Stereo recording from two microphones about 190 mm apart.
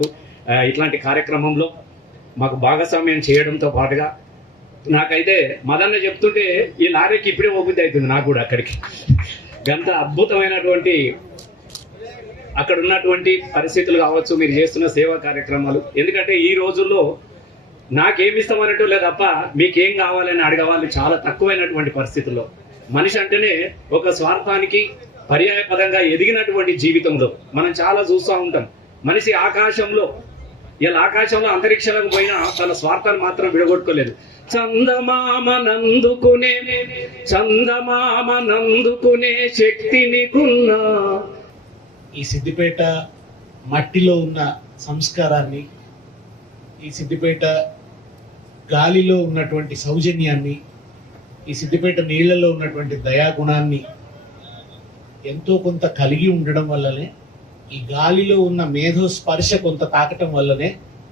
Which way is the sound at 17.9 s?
70° left (ahead or behind).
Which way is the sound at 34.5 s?
70° left (ahead or behind).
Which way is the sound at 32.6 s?
60° left (ahead or behind).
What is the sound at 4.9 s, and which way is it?
A man's voice, 70° left (ahead or behind).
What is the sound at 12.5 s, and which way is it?
A man's voice, 70° left (ahead or behind).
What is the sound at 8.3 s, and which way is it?
A man's voice, 65° left (ahead or behind).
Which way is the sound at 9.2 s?
75° left (ahead or behind).